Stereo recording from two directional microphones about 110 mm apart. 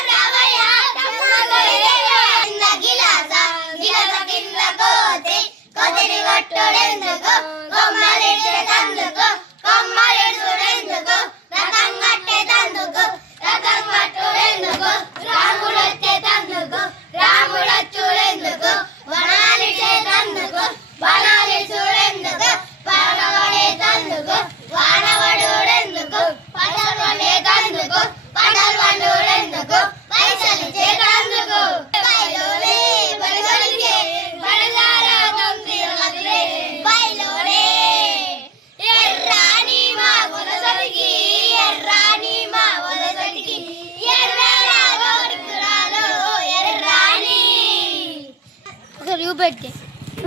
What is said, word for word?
Liberty.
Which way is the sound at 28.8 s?
10° left (ahead or behind).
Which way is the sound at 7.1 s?
25° left (ahead or behind).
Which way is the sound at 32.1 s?
35° left (ahead or behind).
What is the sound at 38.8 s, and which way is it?
Child singing, 10° right (ahead or behind).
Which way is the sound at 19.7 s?
5° left (ahead or behind).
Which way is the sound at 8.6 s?
10° left (ahead or behind).